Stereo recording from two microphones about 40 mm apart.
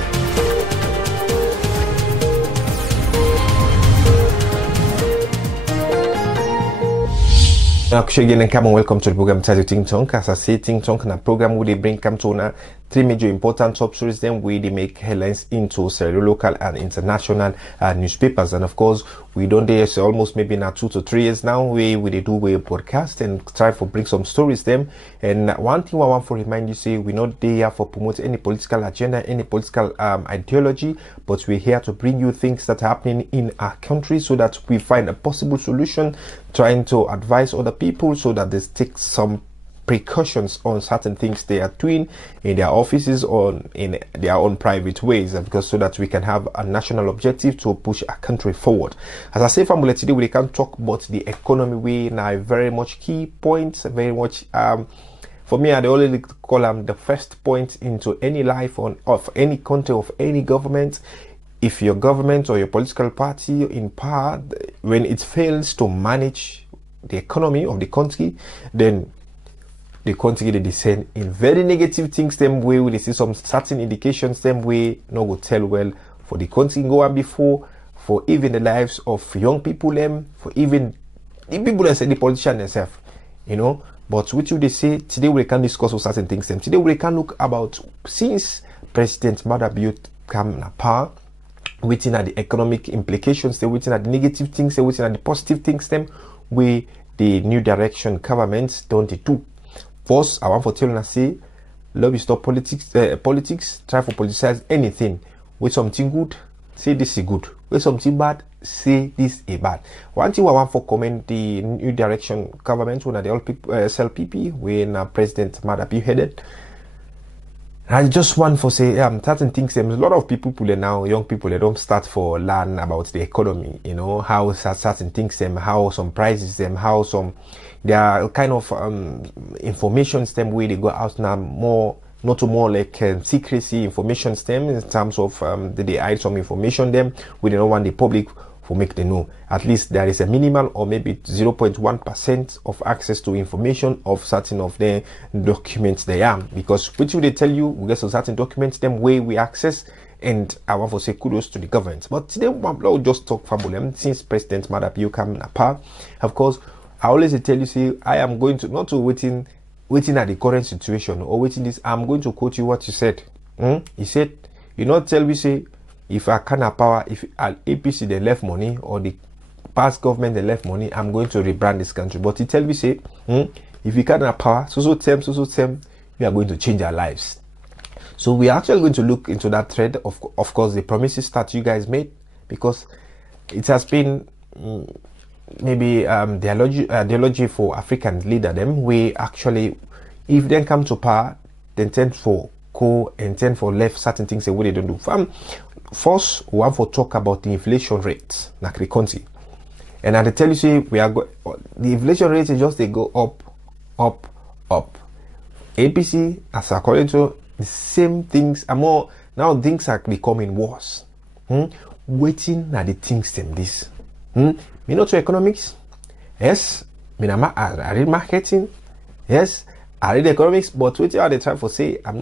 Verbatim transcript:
Again, come and welcome to the program titled Ting Chong. As I say, Ting Chong na program where they bring come to now three major important top stories. Then we they make headlines into several local and international uh, newspapers. And of course, we don't dare say almost maybe now two to three years now. We we they do we podcast and try for bring some stories them. And one thing I want to remind you, say we not there for promote any political agenda, any political um, ideology, but we're here to bring you things that are happening in our country so that we find a possible solution, trying to advise other people so that they take some precautions on certain things they are doing in their offices or in their own private ways, and because so that we can have a national objective to push our country forward. As I say, family, today we can talk about the economy. We now very much key points, very much um for me, I only call them the first point into any life on of any country, of any government. If your government or your political party in power, when it fails to manage the economy of the country, then the country they descend in very negative things. Them way we see some certain indications. Them way no go tell well for the country go on before, for even the lives of young people. Them for even the people that say the politician themselves, you know. But what you they say today we can discuss certain things. Them today we can look about since President Maada Bio come na power, waiting at the economic implications. They waiting at the negative things. They waiting at the positive things. Them where the new direction governments don't they do. First, I want to tell you, say, love is not politics. Uh, politics try to politicize anything. With something good, say this is good. With something bad, say this is bad. One thing I want to comment the new direction government when they all uh, S L P P when uh, President Maada Bio headed. I just want to say um certain things. Um, a lot of people people now, young people, they don't start for learn about the economy. You know how certain things them, how some prices them, how some there are kind of um information them where they go out now more not to more like um, secrecy information them in terms of um they, they hide some information them we don't want the public for make them know. At least there is a minimal or maybe zero point one percent of access to information of certain of the documents they are, because which will they tell you we get some certain documents them way we access, and I want to say kudos to the government. But today we'll just talk for them since President Maada Bio come in power. Of course, I always tell you, see, I am going to not to waiting waiting at the current situation or waiting this. I'm going to quote you what you said. Hmm? He said, you not tell me say if I can have power, if an A P C they left money or the past government they left money, I'm going to rebrand this country. But he tell me say, hmm, if you can have power, so so term, so so term, we are going to change our lives. So we are actually going to look into that thread of of course the promises that you guys made, because it has been um, maybe um the ideology, ideology for African leader them we actually if they come to power then tend for co and tend for left certain things that they don't do. Um, first we want to talk about the inflation rate na the country, and I tell you say we are go the inflation rate is just they go up up up. A P C as according to the same things are more now things are becoming worse. Hmm? Waiting at the things them this. Hmm? Me not to economics. Yes. Me na I read marketing. Yes. I read economics, but what are they trying to say? I'm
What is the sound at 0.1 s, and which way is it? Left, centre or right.
Music, centre.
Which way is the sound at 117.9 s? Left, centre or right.
Right.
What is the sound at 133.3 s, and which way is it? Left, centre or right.
Speech, right.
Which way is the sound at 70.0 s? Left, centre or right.
Right.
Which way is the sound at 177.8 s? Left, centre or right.
Right.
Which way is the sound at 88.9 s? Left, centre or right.
Right.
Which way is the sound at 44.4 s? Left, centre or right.
Right.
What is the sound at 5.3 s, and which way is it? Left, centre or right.
Music, centre.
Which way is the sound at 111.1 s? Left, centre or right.
Right.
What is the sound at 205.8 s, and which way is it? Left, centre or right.
Speech, right.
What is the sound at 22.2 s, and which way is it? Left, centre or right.
Speech, right.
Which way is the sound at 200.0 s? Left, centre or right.
Right.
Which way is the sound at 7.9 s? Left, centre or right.
Right.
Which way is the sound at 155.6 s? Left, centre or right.
Right.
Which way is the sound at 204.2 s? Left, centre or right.
Right.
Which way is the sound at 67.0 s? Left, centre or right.
Right.